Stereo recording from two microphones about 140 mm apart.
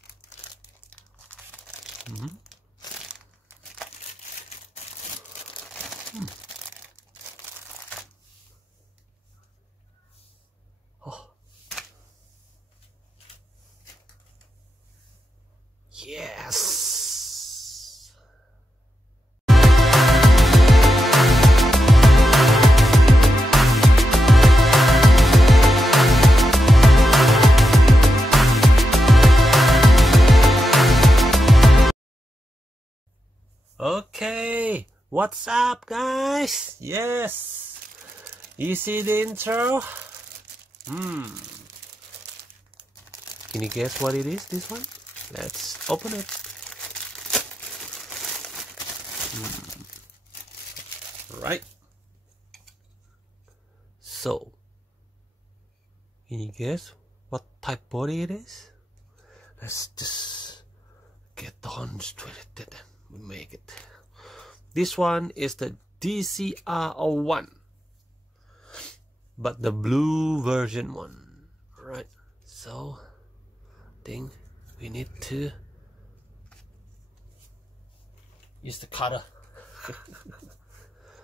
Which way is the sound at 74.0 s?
Centre (ahead or behind).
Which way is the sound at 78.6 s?
40° left (ahead or behind).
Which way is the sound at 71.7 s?
Centre (ahead or behind).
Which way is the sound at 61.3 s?
Centre (ahead or behind).